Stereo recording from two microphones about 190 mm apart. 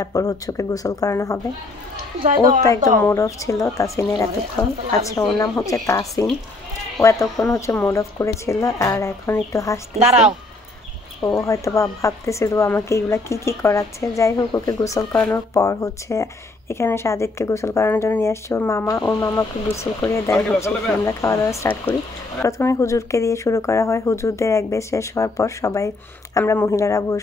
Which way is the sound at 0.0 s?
15° left (ahead or behind).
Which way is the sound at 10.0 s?
5° right (ahead or behind).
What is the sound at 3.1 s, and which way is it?
Speech, 15° left (ahead or behind).